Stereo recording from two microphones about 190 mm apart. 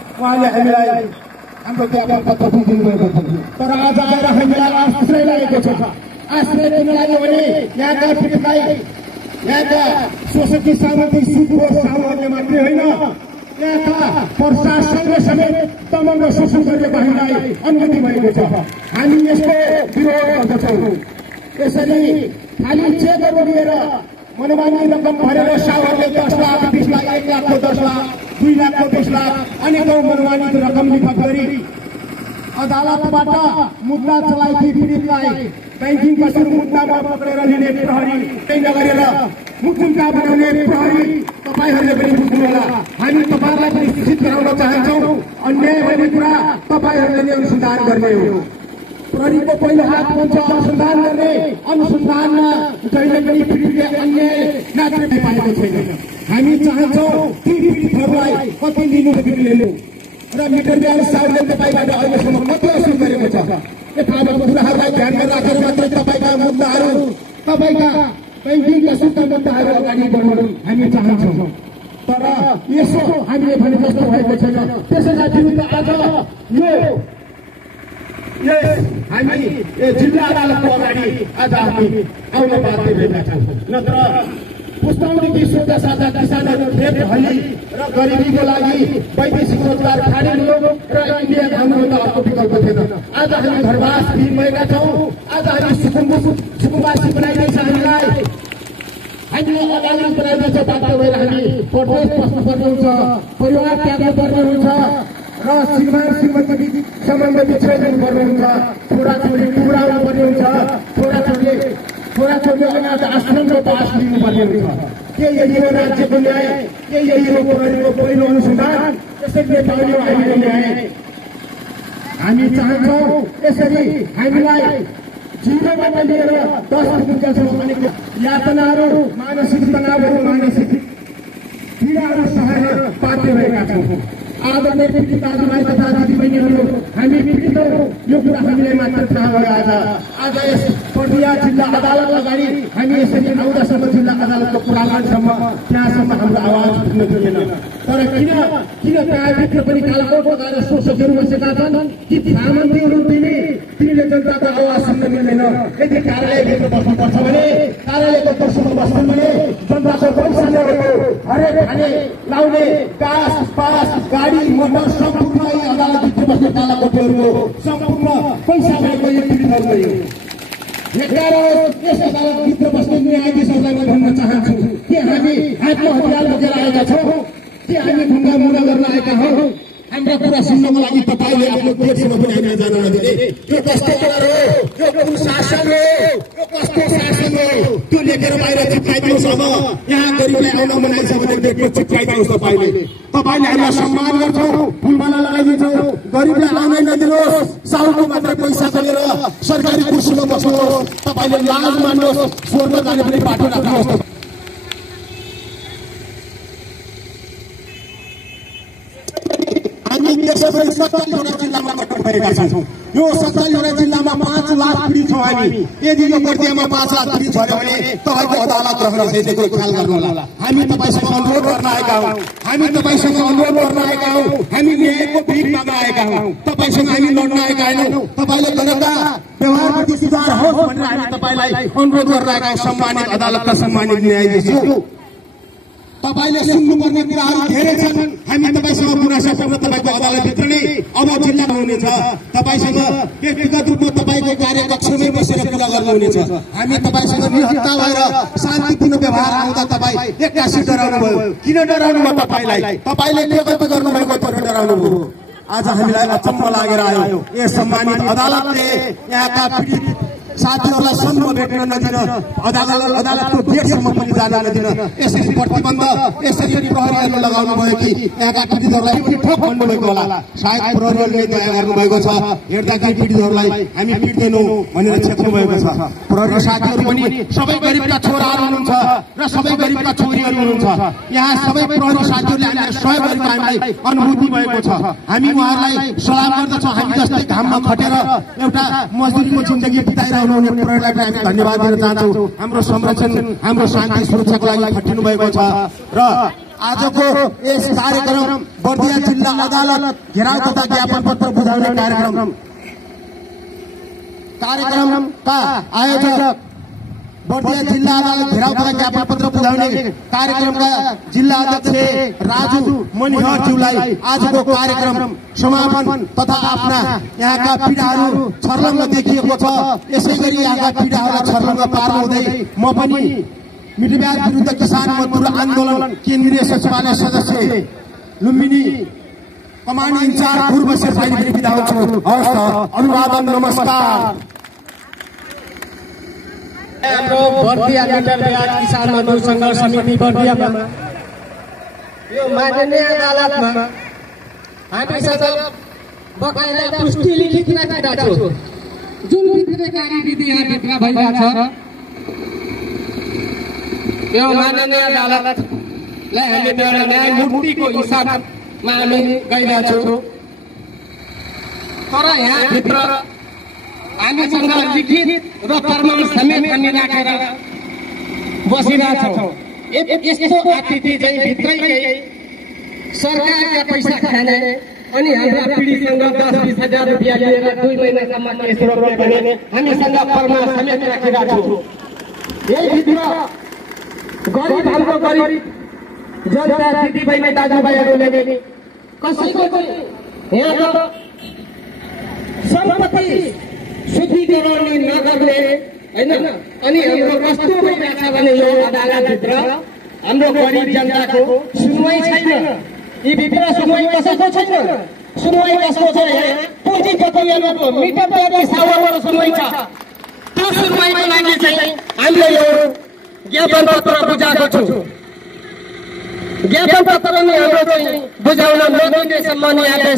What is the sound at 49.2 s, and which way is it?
Speech, 50° right (ahead or behind).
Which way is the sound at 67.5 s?
65° right (ahead or behind).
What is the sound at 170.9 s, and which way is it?
Speech, 55° left (ahead or behind).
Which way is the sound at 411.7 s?
Centre (ahead or behind).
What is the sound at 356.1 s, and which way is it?
A man's voice, 30° right (ahead or behind).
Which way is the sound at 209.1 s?
15° right (ahead or behind).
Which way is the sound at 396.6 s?
55° left (ahead or behind).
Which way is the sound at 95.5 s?
55° right (ahead or behind).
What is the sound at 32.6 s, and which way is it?
A man's voice, 50° right (ahead or behind).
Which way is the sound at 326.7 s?
20° right (ahead or behind).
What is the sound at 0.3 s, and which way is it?
A man's voice, 15° right (ahead or behind).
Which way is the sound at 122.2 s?
50° right (ahead or behind).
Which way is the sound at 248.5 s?
20° left (ahead or behind).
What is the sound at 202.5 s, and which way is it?
Speech, 15° right (ahead or behind).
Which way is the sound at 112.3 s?
50° right (ahead or behind).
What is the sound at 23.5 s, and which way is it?
A man's voice, 50° right (ahead or behind).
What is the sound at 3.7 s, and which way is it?
Speech, 35° right (ahead or behind).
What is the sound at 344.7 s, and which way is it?
A man's voice, 15° right (ahead or behind).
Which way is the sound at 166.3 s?
30° left (ahead or behind).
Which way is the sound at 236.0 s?
30° left (ahead or behind).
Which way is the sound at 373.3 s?
50° right (ahead or behind).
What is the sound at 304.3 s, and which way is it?
A man's voice, 15° right (ahead or behind).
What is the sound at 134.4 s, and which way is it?
A man's voice, 50° right (ahead or behind).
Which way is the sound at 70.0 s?
60° right (ahead or behind).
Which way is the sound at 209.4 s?
15° right (ahead or behind).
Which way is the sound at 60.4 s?
55° right (ahead or behind).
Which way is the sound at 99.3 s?
50° right (ahead or behind).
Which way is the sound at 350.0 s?
25° right (ahead or behind).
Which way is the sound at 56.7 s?
45° right (ahead or behind).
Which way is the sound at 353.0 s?
30° right (ahead or behind).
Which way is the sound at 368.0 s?
30° right (ahead or behind).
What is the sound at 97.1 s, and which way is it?
Speech, 55° right (ahead or behind).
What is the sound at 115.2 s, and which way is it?
Speech, 50° right (ahead or behind).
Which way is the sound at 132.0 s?
50° right (ahead or behind).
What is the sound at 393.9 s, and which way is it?
A man's voice, 55° left (ahead or behind).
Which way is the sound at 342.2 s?
15° right (ahead or behind).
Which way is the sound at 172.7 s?
55° left (ahead or behind).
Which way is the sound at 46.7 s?
50° right (ahead or behind).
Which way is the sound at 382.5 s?
10° right (ahead or behind).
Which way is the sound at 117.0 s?
50° right (ahead or behind).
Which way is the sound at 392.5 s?
40° left (ahead or behind).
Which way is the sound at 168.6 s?
45° left (ahead or behind).